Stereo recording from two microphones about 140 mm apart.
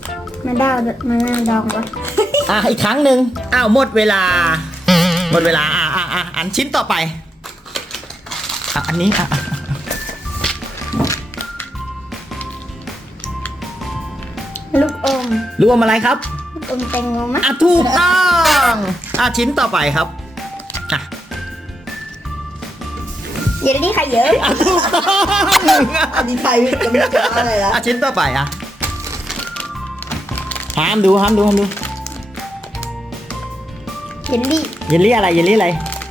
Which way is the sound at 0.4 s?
15° left (ahead or behind).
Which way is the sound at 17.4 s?
5° right (ahead or behind).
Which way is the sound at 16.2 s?
10° left (ahead or behind).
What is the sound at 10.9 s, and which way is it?
Music, 25° left (ahead or behind).